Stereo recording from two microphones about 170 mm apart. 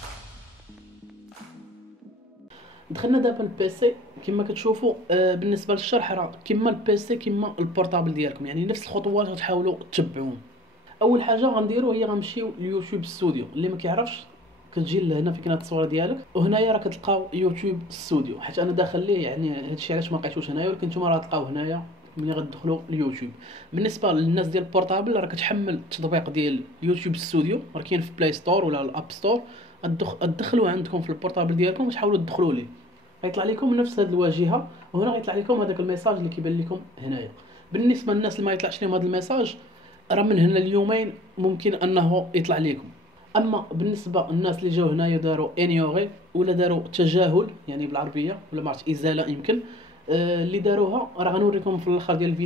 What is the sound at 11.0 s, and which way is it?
Speech, 30° right (ahead or behind).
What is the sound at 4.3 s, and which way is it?
Speech, 35° right (ahead or behind).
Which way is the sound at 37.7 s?
25° right (ahead or behind).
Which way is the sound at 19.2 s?
35° right (ahead or behind).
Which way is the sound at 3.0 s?
15° right (ahead or behind).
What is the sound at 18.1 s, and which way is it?
Speech, 30° right (ahead or behind).